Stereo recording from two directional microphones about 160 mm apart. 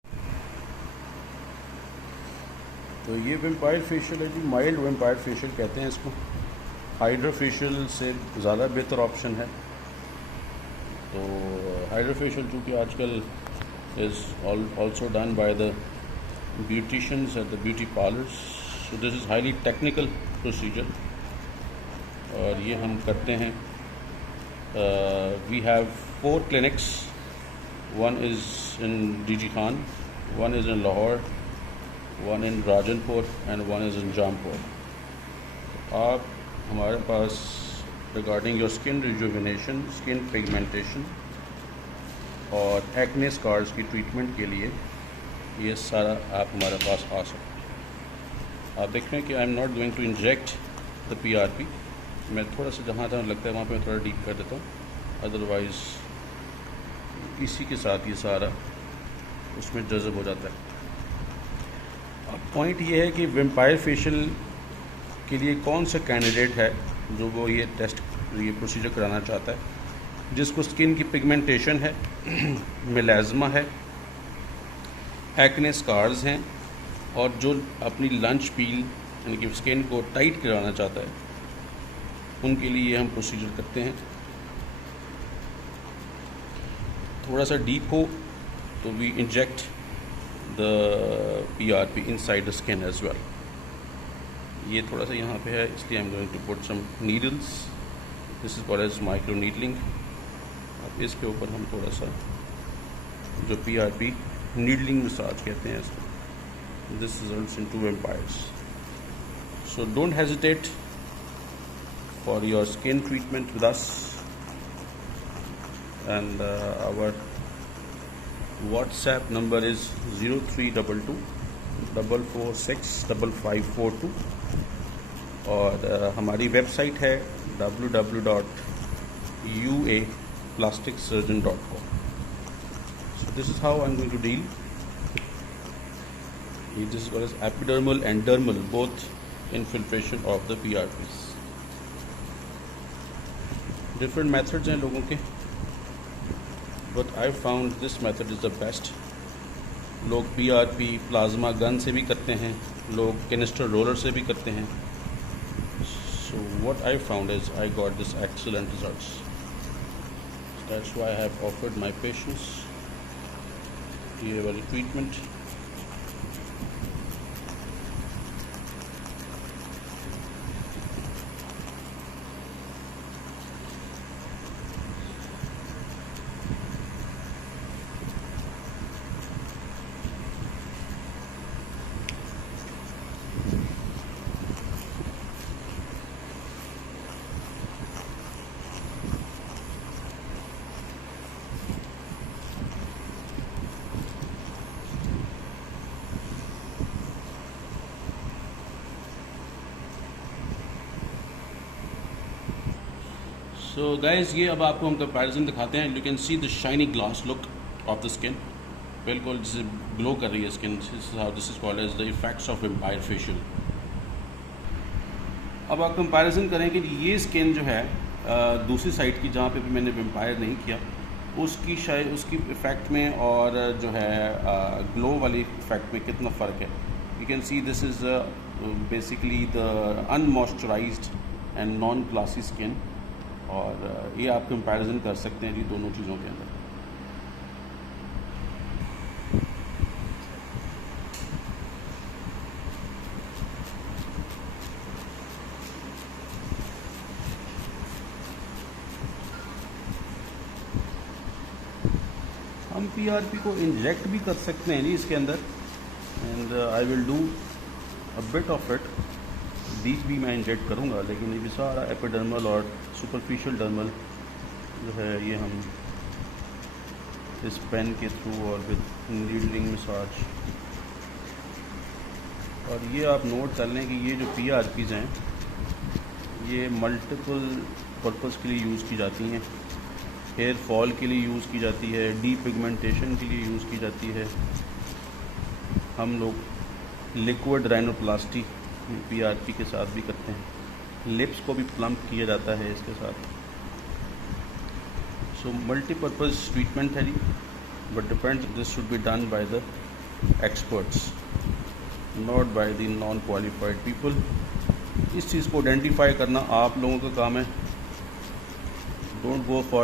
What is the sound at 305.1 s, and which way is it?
Speech, 20° right (ahead or behind).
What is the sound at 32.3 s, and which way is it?
Speech, 40° left (ahead or behind).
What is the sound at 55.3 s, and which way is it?
Speech, 35° left (ahead or behind).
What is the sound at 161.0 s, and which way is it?
Speech, 40° left (ahead or behind).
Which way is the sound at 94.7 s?
25° left (ahead or behind).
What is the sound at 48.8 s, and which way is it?
Speech, 35° left (ahead or behind).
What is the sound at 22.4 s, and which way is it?
Speech, 40° left (ahead or behind).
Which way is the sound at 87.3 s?
35° left (ahead or behind).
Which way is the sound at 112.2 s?
25° left (ahead or behind).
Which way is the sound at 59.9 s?
15° left (ahead or behind).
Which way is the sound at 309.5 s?
10° right (ahead or behind).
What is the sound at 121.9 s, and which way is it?
Speech, 20° left (ahead or behind).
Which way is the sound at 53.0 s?
35° left (ahead or behind).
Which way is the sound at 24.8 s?
40° left (ahead or behind).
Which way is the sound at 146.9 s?
25° left (ahead or behind).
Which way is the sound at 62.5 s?
15° left (ahead or behind).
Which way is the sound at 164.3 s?
35° left (ahead or behind).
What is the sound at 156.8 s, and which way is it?
Speech, 35° left (ahead or behind).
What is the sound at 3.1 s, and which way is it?
Speech, 25° left (ahead or behind).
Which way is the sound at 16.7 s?
45° left (ahead or behind).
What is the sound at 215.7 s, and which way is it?
A man's voice, 20° right (ahead or behind).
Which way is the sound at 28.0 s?
35° left (ahead or behind).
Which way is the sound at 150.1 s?
30° left (ahead or behind).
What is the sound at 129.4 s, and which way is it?
Speech, 25° left (ahead or behind).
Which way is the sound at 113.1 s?
15° left (ahead or behind).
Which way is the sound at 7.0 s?
25° left (ahead or behind).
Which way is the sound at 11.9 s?
35° left (ahead or behind).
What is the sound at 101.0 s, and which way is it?
Speech, 30° left (ahead or behind).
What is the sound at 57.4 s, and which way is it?
Speech, 20° left (ahead or behind).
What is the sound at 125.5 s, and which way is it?
Speech, 15° left (ahead or behind).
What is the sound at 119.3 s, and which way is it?
Speech, 25° left (ahead or behind).